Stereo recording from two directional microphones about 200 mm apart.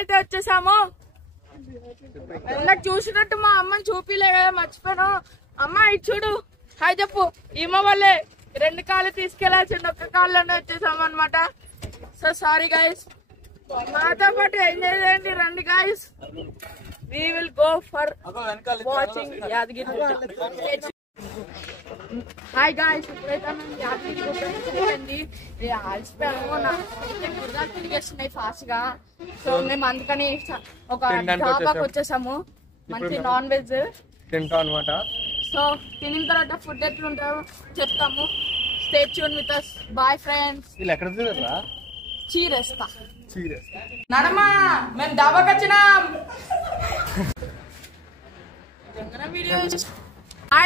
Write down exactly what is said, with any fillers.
అయితే వచ్చేసాము. నాకు చూసినట్టు మా అమ్మని చూపిలే కదా, మర్చిపోయాను. అమ్మ ఇది చూడు, హాయ్ చెప్పు. ఈమె వాళ్ళే రెండు కాళ్ళు తీసుకెళ్లాల్సింది, ఒక్క కాళ్ళలోనే వచ్చేసాము అనమాట. సో సారీ గైస్, మాతో పాటు ఎంజాయ్ చేయండి, రండి guys. We will go for watching Yadgiri. Hi guys, ఇప్పుడైతే మేము యాదగిరి గుట్టండి. అలసిపోయాము, నాకైతే గుర్రాలు తిరిగేస్తున్నాయి ఫాస్ట్ గా. సో మేము అందుకని ఒక డాబాకి వచ్చేసాము, మంచి నాన్ వెజ్ తింటాం అనమాట. సో తినిన తర్వాత ఫుడ్ ఎట్లుంటాయో చెప్తాము. Stay tuned with us. Bye friends. వీళ్ళు ఎక్కడ తిరుగుతారా? చీరేస్తా నానమ్మా, మేము డాబాకి వచ్చినాం. వీడియో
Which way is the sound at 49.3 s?
15° right (ahead or behind).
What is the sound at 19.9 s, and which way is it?
Speech, 60° left (ahead or behind).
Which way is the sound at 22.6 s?
15° left (ahead or behind).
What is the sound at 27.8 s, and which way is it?
Speech, 20° left (ahead or behind).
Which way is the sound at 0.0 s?
10° left (ahead or behind).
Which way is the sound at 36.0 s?
15° left (ahead or behind).